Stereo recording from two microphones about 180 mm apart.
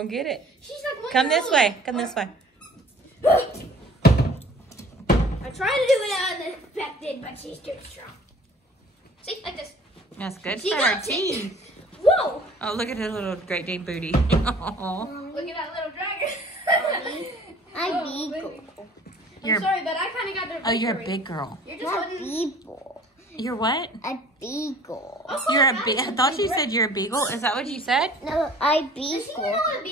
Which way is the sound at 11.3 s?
40° left (ahead or behind).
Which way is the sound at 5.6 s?
Centre (ahead or behind).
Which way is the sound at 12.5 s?
5° left (ahead or behind).